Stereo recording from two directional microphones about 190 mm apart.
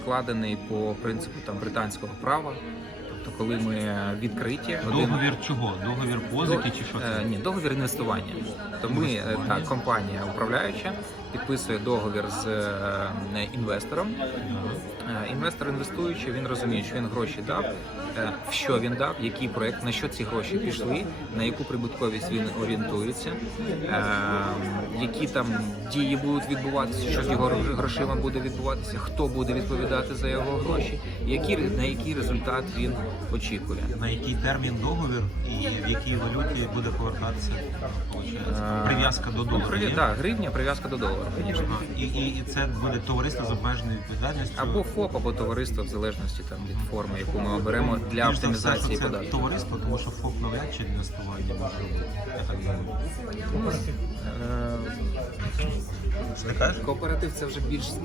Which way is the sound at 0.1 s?
Centre (ahead or behind).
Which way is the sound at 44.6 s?
5° left (ahead or behind).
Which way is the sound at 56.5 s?
15° left (ahead or behind).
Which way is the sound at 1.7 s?
Centre (ahead or behind).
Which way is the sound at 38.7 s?
10° left (ahead or behind).